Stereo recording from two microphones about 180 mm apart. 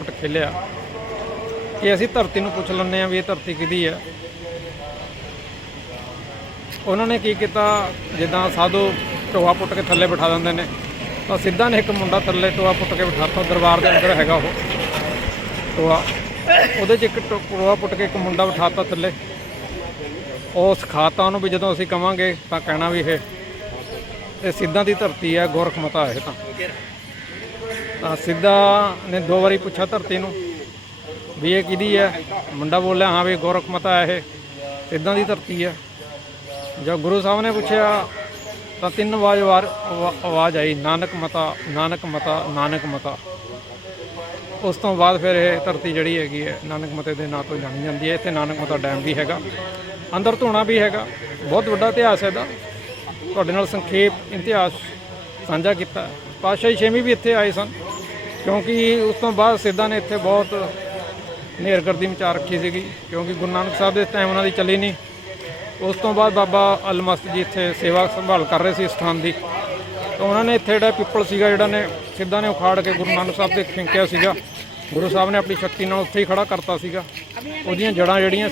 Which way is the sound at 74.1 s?
70° right (ahead or behind).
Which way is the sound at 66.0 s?
5° left (ahead or behind).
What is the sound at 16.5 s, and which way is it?
A man's voice, 60° right (ahead or behind).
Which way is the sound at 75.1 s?
5° left (ahead or behind).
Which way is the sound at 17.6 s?
5° left (ahead or behind).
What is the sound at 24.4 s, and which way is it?
Speech, 5° left (ahead or behind).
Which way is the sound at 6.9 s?
5° left (ahead or behind).